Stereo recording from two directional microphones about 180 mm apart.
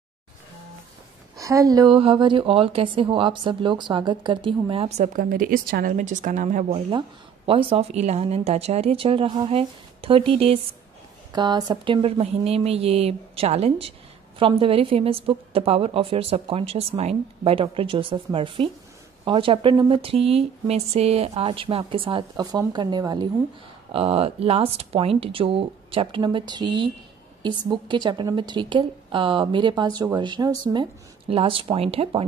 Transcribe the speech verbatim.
Hello, how are you all. कैसे हो आप सब लोग। स्वागत करती हूँ मैं आप सबका मेरे इस चैनल में जिसका नाम है वॉइला वॉइस ऑफ इलाहानंद आचार्य। चल रहा है थर्टी डेज का सितंबर महीने में ये challenge from the very famous book the power of your subconscious mind by doctor Joseph Murphy. और चैप्टर नंबर थ्री में से आज मैं आपके साथ अफर्म करने वाली हूँ लास्ट uh, पॉइंट जो चैप्टर नंबर थ्री इस बुक के चैप्टर नंबर थ्री के uh, मेरे पास जो वर्जन है उसमें लास्ट पॉइंट है, पॉइंट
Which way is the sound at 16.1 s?
30° right (ahead or behind).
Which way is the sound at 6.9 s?
30° right (ahead or behind).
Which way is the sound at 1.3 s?
15° right (ahead or behind).